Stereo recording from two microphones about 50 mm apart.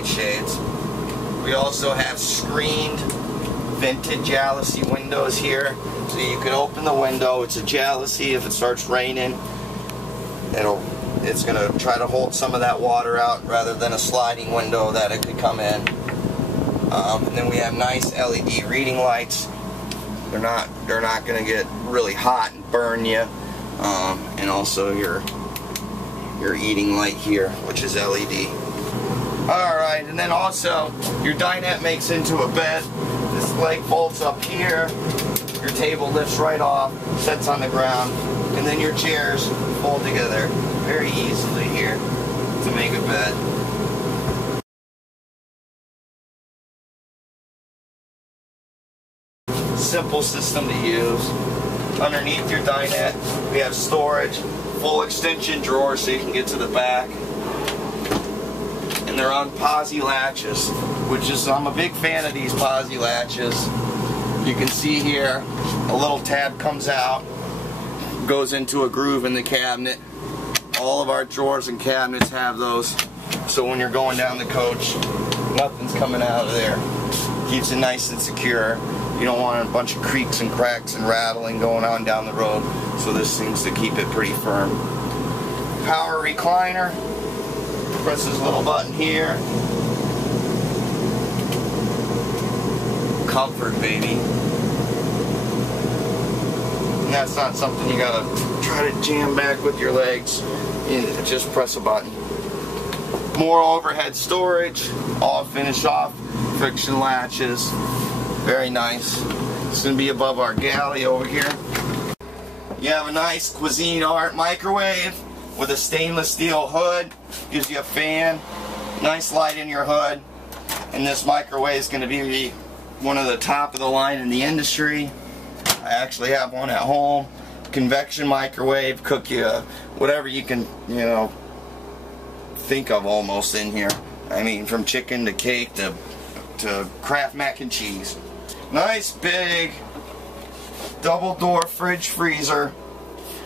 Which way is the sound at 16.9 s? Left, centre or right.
Centre.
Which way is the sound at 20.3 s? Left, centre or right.
Centre.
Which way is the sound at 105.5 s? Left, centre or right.
Right.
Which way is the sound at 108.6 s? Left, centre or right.
Right.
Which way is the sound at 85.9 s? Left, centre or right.
Centre.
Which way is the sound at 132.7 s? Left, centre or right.
Centre.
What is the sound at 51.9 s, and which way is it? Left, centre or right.
Speech, centre.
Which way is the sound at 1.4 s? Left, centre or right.
Centre.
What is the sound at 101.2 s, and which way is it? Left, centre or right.
Speech, right.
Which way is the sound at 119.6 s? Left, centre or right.
Centre.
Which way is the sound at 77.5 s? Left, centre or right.
Centre.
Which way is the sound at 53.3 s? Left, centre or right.
Centre.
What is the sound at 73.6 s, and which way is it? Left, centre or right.
Speech, left.